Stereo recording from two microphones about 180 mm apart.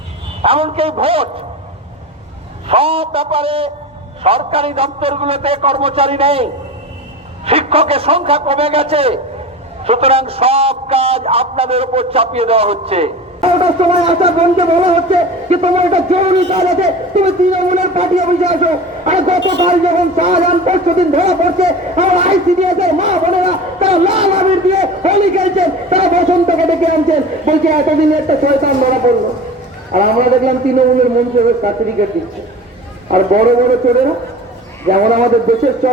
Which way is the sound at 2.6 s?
30° right (ahead or behind).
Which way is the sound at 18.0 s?
35° right (ahead or behind).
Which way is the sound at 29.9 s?
45° right (ahead or behind).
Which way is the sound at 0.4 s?
30° right (ahead or behind).